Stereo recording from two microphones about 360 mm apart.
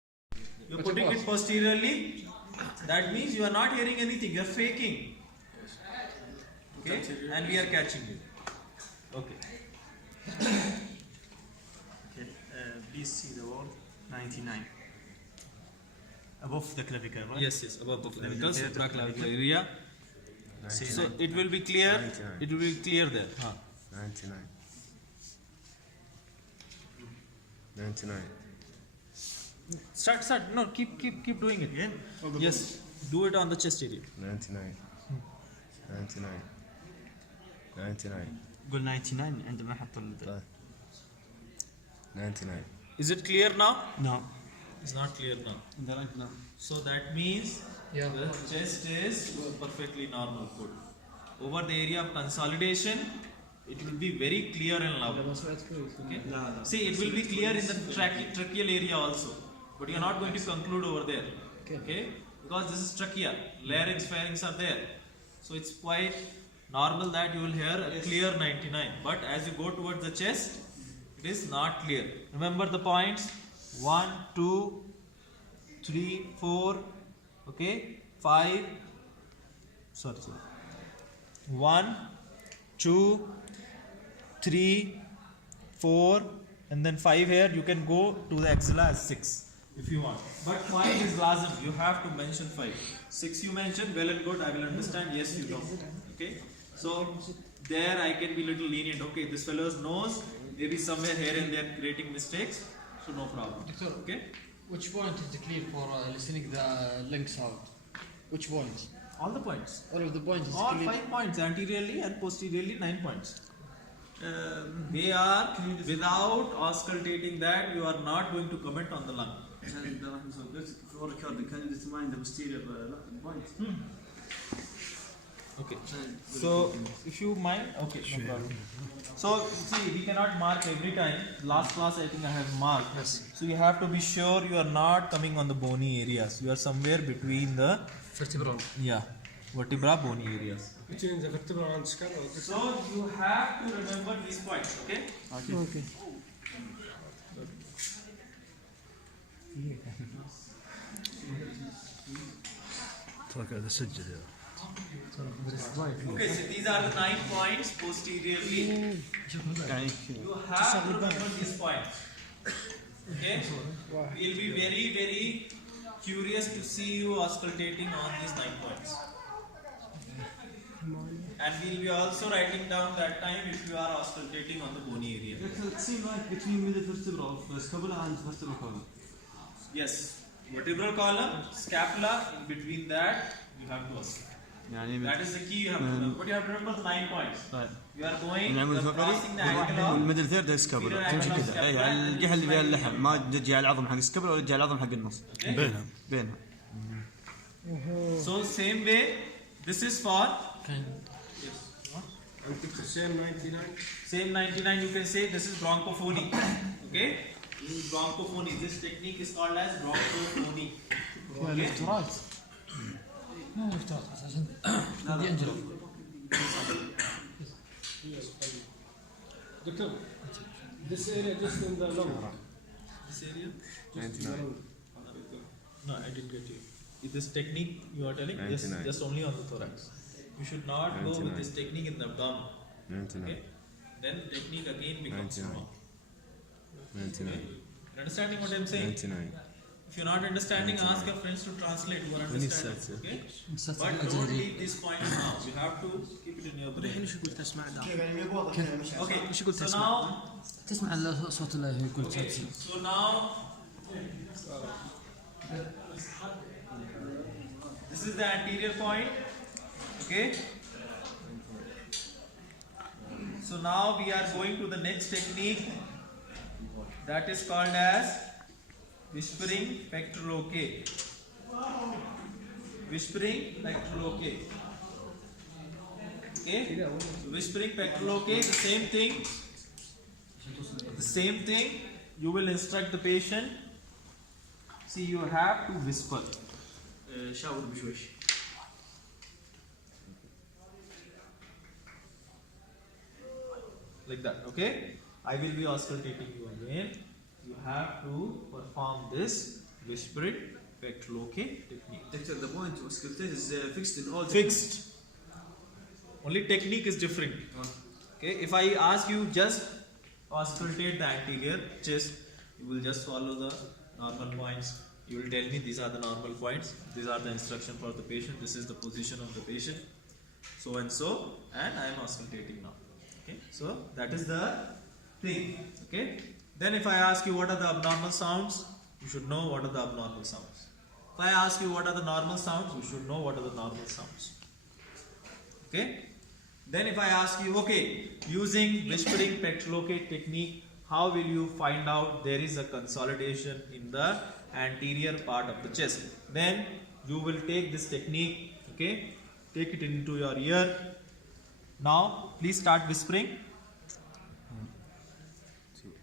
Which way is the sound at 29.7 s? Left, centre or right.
Left.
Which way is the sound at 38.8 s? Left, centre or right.
Left.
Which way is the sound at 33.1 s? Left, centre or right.
Left.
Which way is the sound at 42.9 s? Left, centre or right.
Left.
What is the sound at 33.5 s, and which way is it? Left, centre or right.
Speech, left.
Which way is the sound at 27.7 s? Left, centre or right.
Centre.